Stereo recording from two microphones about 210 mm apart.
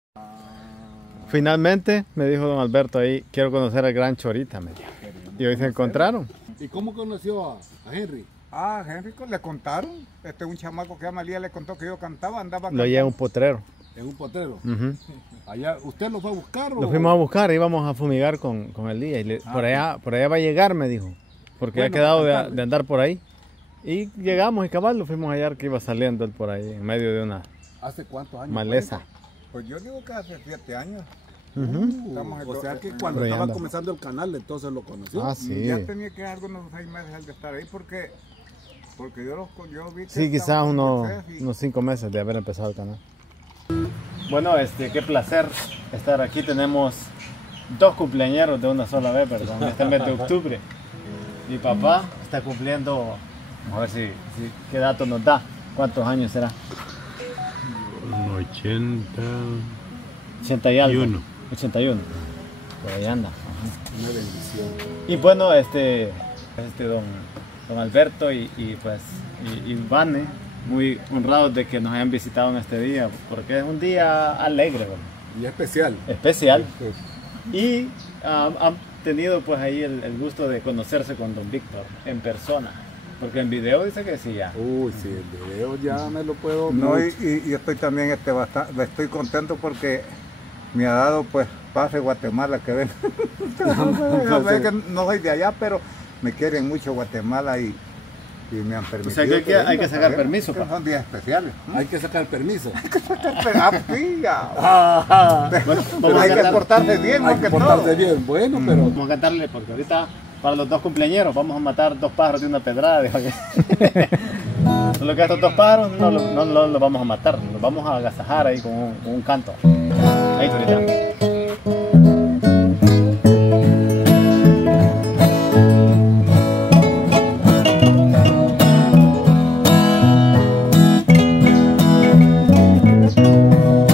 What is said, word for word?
Finalmente me dijo don Alberto ahí, quiero conocer al Gran Chorita, me dijo. Y hoy se encontraron. ¿Y cómo conoció a, a Henry? Ah, a Henry le contaron. Este un chamaco que llama Lía le contó que yo cantaba, andaba cantando. Lo lleva en un potrero. ¿En un potrero? Uh-huh. Allá, ¿usted lo fue a buscar? Lo o... fuimos a buscar, íbamos a fumigar con, con el Lía. Y le, ah, por, allá, por allá va a llegar, me dijo. Porque bueno, ha quedado de, de andar por ahí. Y llegamos y cabal, lo fuimos a hallar que iba saliendo él por ahí, en medio de una ¿Hace cuántos años? Maleza. Pues yo digo que hace siete años. Uh-huh. uh, o sea que cuando estaba anda. comenzando el canal, entonces lo conoció. Ah, sí. Ya tenía que algunos seis meses de estar ahí porque, porque yo, los, yo vi que sí, quizás unos, y... unos cinco meses de haber empezado el canal. Bueno, este, qué placer estar aquí. Tenemos dos cumpleañeros de una sola vez, perdón, este mes de octubre. Mi papá está cumpliendo, vamos a ver si, si qué dato nos da. ¿Cuántos años será? ochenta. ochenta y algo. ochenta y uno. Por ahí anda. Una bendición. Y bueno, este, este don, don Alberto y, y pues y, y Vane, muy honrados de que nos hayan visitado en este día, porque es un día alegre, ¿verdad? Y especial. Especial. Sí. Y um, han tenido pues ahí el, el gusto de conocerse con don Víctor en persona. Porque en video dice que sí ya. Uy, sí, el video ya me lo puedo... No, y, y, y estoy también este, bastante, estoy contento porque me ha dado pues pase Guatemala que ven. no, sé, que no soy de allá, pero me quieren mucho Guatemala y, y me han permitido. O sea que hay que, hay que sacar permiso. Pa. Son días especiales. ¿Mm? Hay que sacar permiso. Hay que sacar permiso. Ah, bueno, pero hay que portarse bien. Hay que portarse bien, bueno, mm. pero... Vamos a cantarle porque ahorita... Para los dos cumpleañeros vamos a matar dos pájaros de una pedrada. Solo que estos dos pájaros no los no, no, no vamos a matar, los vamos a agasajar ahí con un, con un canto. Ahí ahorita.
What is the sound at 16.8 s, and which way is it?
Speech, 10° right (ahead or behind).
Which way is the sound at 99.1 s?
65° left (ahead or behind).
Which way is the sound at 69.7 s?
65° left (ahead or behind).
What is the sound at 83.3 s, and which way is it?
Speech, 55° left (ahead or behind).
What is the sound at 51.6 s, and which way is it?
Speech, 20° left (ahead or behind).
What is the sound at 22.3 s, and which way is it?
Speech, 5° right (ahead or behind).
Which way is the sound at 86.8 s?
10° left (ahead or behind).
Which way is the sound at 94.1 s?
15° left (ahead or behind).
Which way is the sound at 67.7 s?
55° left (ahead or behind).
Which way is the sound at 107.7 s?
15° right (ahead or behind).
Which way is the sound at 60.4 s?
30° left (ahead or behind).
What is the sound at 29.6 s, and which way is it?
Speech, 20° left (ahead or behind).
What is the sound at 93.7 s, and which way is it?
Speech, 10° right (ahead or behind).